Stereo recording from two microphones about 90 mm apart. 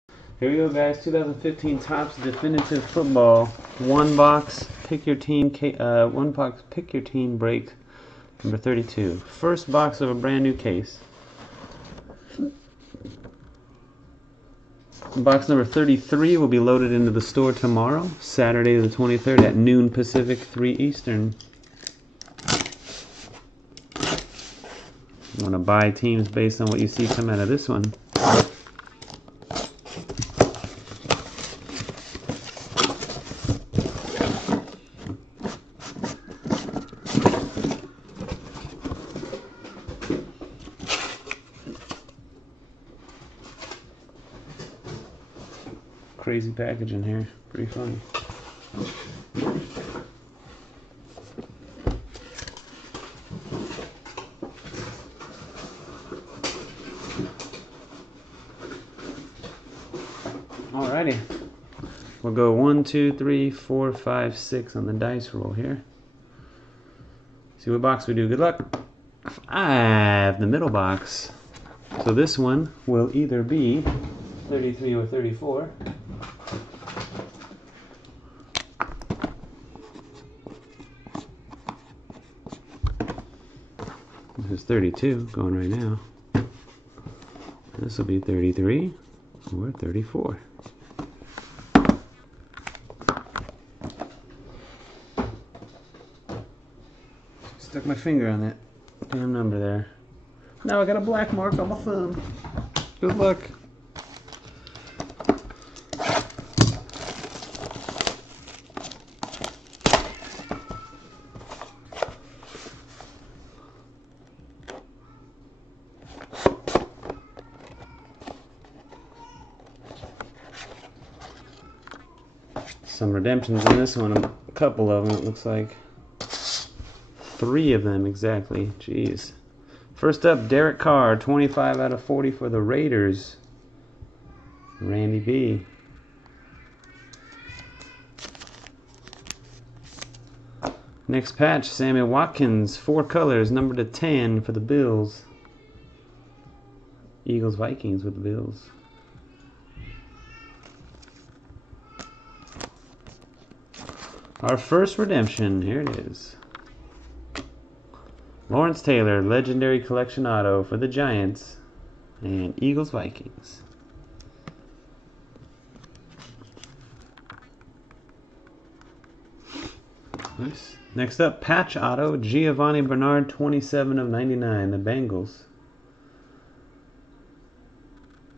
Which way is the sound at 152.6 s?
20° right (ahead or behind).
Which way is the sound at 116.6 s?
10° left (ahead or behind).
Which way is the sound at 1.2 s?
15° left (ahead or behind).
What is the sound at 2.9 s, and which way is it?
Speech, 20° left (ahead or behind).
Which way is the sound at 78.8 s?
10° right (ahead or behind).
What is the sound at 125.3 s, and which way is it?
Speech, 20° right (ahead or behind).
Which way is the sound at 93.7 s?
20° right (ahead or behind).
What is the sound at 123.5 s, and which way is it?
Speech, 10° left (ahead or behind).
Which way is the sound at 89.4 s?
Centre (ahead or behind).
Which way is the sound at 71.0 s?
Centre (ahead or behind).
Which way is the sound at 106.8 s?
Centre (ahead or behind).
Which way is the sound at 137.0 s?
35° right (ahead or behind).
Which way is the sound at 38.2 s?
10° right (ahead or behind).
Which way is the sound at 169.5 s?
25° right (ahead or behind).